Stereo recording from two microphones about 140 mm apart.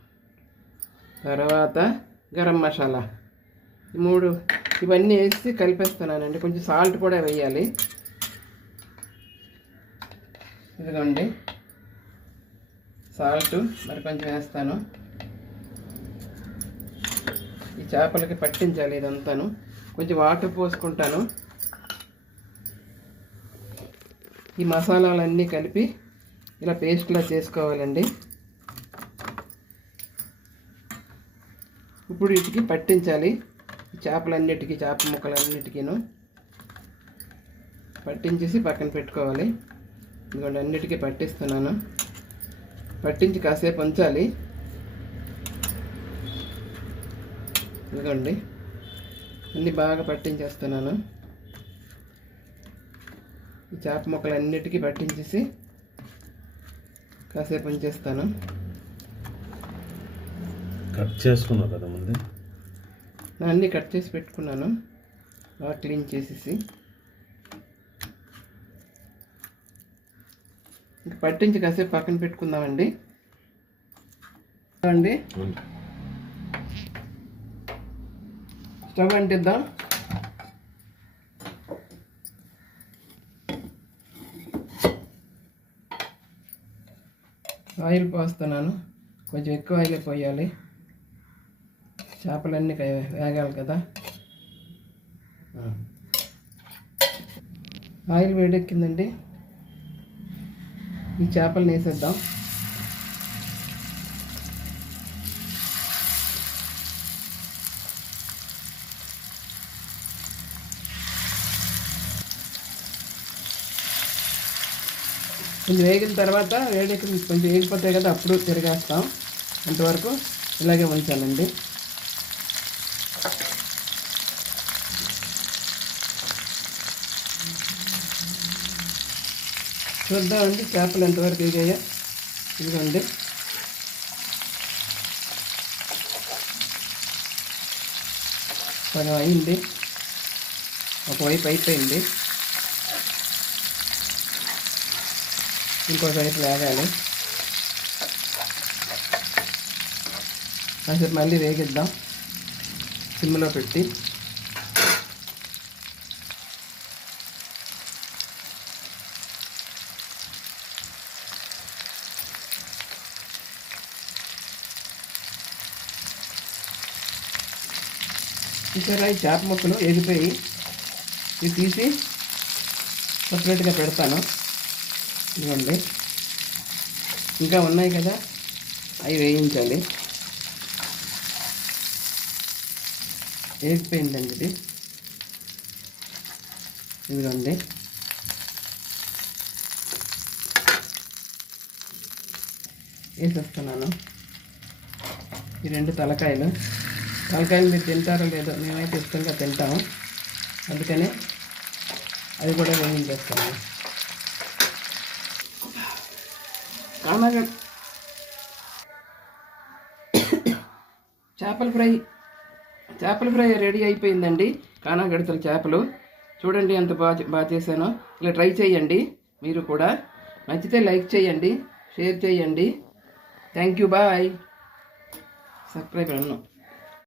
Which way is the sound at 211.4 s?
40° right (ahead or behind).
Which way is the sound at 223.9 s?
25° right (ahead or behind).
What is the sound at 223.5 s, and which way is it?
Speech, 15° right (ahead or behind).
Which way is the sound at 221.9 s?
45° right (ahead or behind).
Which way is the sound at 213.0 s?
25° right (ahead or behind).